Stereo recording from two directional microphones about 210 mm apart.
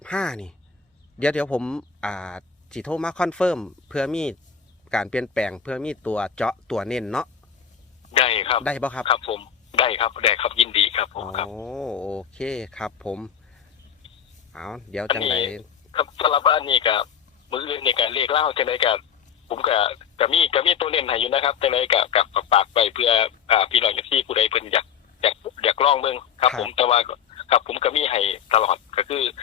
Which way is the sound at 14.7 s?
5° left (ahead or behind).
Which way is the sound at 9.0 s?
25° left (ahead or behind).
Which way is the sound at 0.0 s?
5° left (ahead or behind).